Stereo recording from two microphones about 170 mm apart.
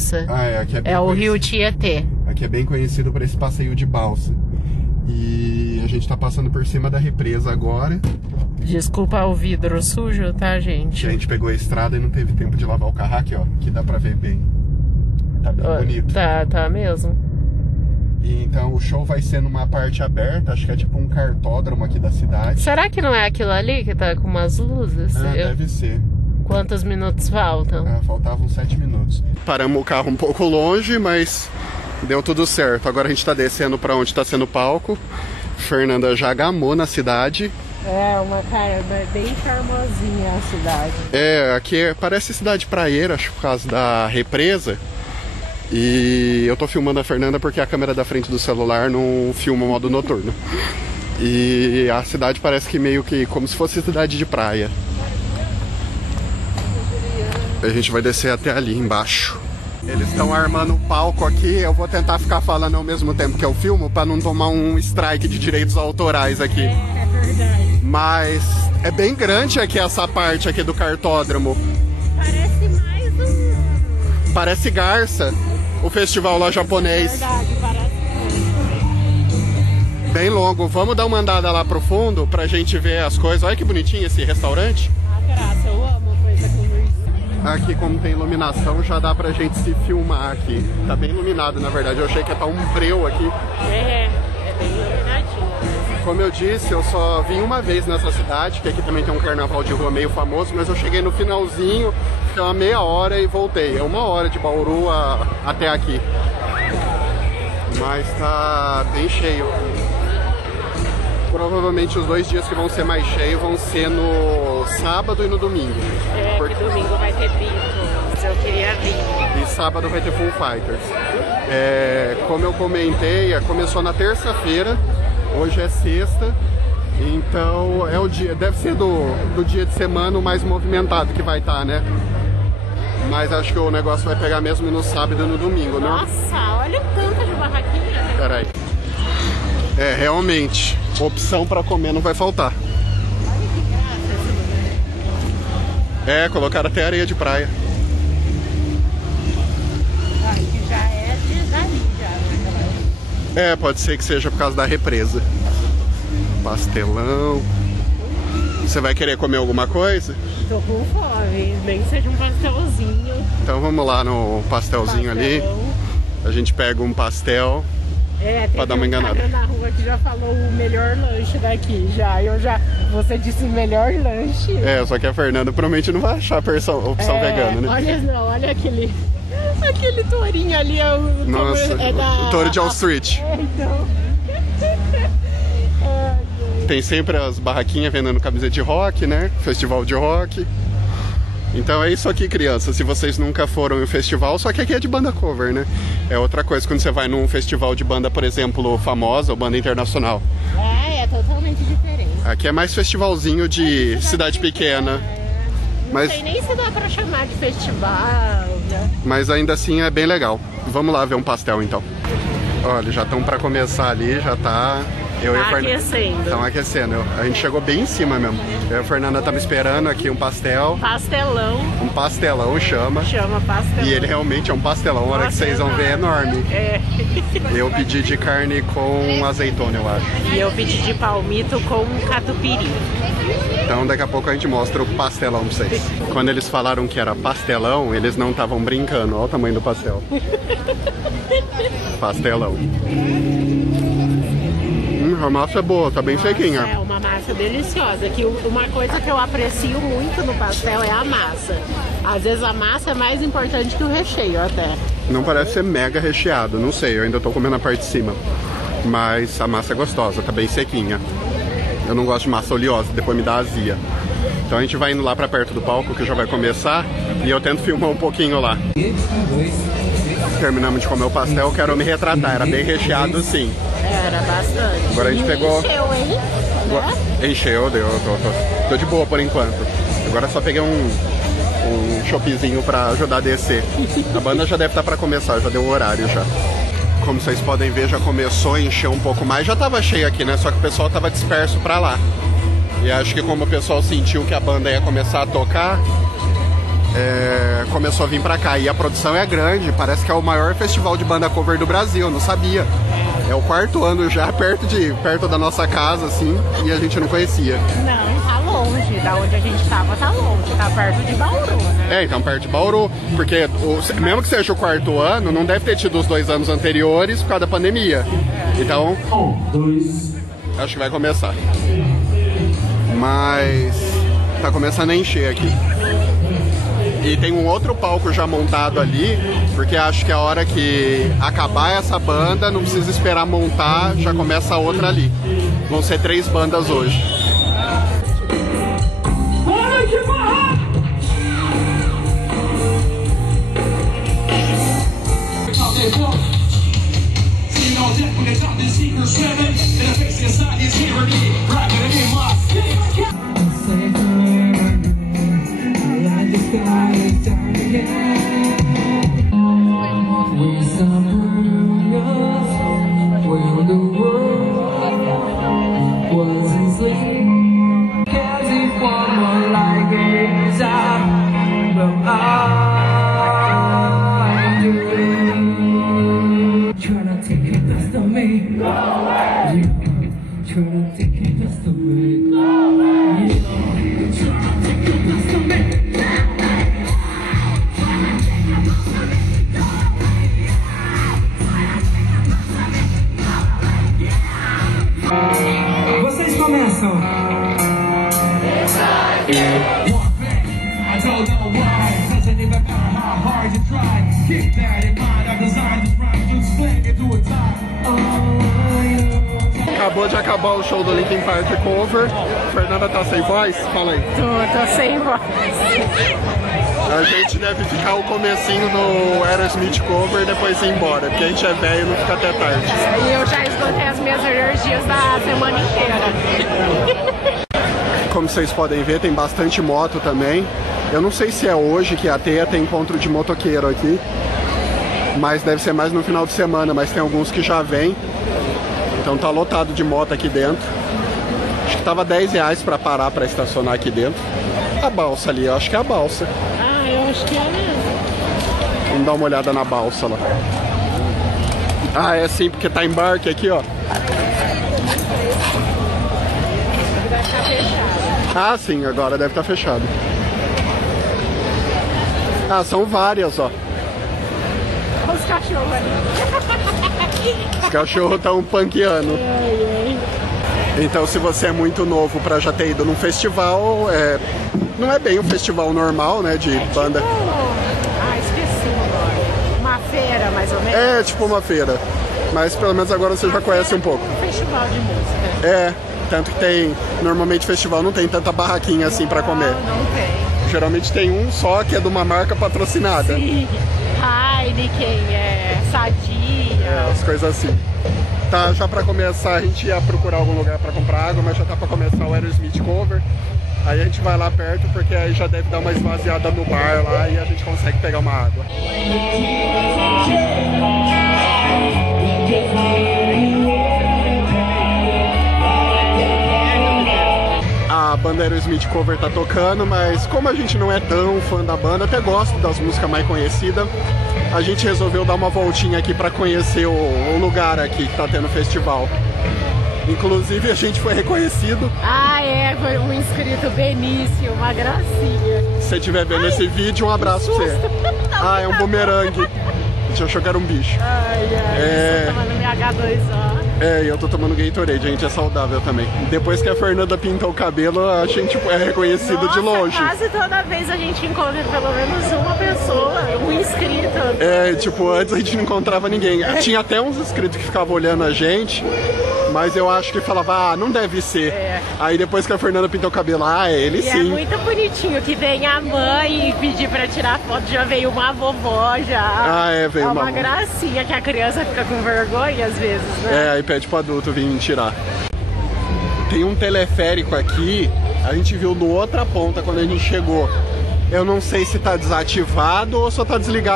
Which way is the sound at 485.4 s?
10° right (ahead or behind).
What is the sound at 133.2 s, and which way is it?
Speech, centre (ahead or behind).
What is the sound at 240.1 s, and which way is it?
A woman's voice, 25° left (ahead or behind).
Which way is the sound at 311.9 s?
5° right (ahead or behind).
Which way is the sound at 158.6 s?
Centre (ahead or behind).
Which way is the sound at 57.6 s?
Centre (ahead or behind).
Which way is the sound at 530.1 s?
15° left (ahead or behind).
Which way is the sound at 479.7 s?
15° left (ahead or behind).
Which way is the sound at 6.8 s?
40° right (ahead or behind).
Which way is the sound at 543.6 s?
5° left (ahead or behind).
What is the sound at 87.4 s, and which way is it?
Speech, 5° left (ahead or behind).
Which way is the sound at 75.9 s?
Centre (ahead or behind).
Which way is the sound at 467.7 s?
5° right (ahead or behind).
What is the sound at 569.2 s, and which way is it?
Speech, 5° left (ahead or behind).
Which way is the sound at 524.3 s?
Centre (ahead or behind).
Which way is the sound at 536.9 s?
Centre (ahead or behind).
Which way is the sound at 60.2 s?
10° right (ahead or behind).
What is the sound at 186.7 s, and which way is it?
Speech, centre (ahead or behind).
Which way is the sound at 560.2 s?
Centre (ahead or behind).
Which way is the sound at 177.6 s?
70° left (ahead or behind).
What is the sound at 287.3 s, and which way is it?
Speech, 5° left (ahead or behind).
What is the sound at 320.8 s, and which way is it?
Speech, centre (ahead or behind).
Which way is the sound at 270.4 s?
15° right (ahead or behind).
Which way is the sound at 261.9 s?
Centre (ahead or behind).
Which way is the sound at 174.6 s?
5° right (ahead or behind).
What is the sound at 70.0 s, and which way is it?
Speech, 5° right (ahead or behind).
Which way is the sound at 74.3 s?
10° right (ahead or behind).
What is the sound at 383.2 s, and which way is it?
Music, 50° right (ahead or behind).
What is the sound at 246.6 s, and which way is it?
Speech, 55° left (ahead or behind).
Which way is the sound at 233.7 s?
5° right (ahead or behind).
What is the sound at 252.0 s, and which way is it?
A woman's voice, 30° left (ahead or behind).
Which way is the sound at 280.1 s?
10° right (ahead or behind).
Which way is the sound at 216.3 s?
10° right (ahead or behind).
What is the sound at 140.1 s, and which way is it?
Speech, centre (ahead or behind).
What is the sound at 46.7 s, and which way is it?
Speech, 5° left (ahead or behind).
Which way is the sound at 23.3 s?
Centre (ahead or behind).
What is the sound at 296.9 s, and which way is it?
Speech, 15° right (ahead or behind).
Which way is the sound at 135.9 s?
40° left (ahead or behind).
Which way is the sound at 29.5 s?
10° right (ahead or behind).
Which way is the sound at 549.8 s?
15° right (ahead or behind).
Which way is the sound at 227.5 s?
10° right (ahead or behind).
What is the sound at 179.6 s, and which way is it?
Speech, 25° right (ahead or behind).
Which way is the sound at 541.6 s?
5° left (ahead or behind).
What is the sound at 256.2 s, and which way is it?
Speech, centre (ahead or behind).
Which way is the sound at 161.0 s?
70° left (ahead or behind).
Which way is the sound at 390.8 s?
65° right (ahead or behind).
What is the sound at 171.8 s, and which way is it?
Speech, 15° left (ahead or behind).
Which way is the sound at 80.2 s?
15° right (ahead or behind).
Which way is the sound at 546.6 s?
10° left (ahead or behind).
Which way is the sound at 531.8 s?
20° right (ahead or behind).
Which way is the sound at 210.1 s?
5° right (ahead or behind).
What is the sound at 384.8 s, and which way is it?
Music, 90° right.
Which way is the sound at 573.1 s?
5° left (ahead or behind).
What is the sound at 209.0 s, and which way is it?
Speech, centre (ahead or behind).